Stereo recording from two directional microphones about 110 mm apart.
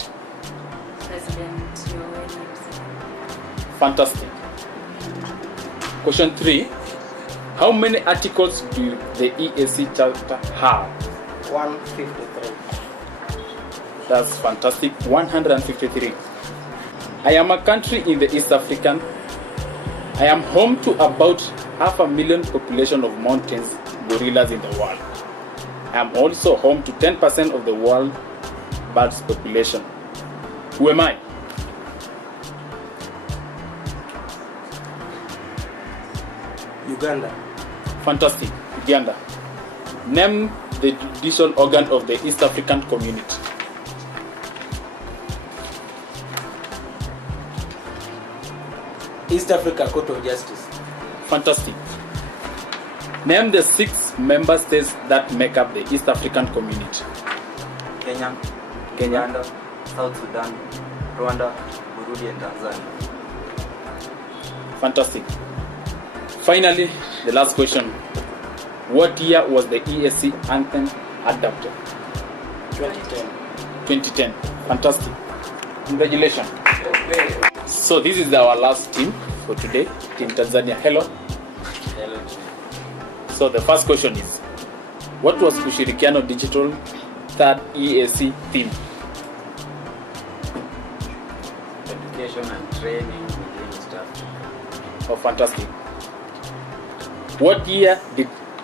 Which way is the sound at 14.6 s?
20° right (ahead or behind).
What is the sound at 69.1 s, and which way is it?
Speech, 20° right (ahead or behind).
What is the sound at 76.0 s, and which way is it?
Speech, 25° right (ahead or behind).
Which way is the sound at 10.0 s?
25° right (ahead or behind).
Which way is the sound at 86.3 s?
15° right (ahead or behind).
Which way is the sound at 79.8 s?
25° right (ahead or behind).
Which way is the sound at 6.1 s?
20° right (ahead or behind).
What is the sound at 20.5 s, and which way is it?
Speech, 15° right (ahead or behind).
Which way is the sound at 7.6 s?
20° right (ahead or behind).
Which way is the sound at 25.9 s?
30° right (ahead or behind).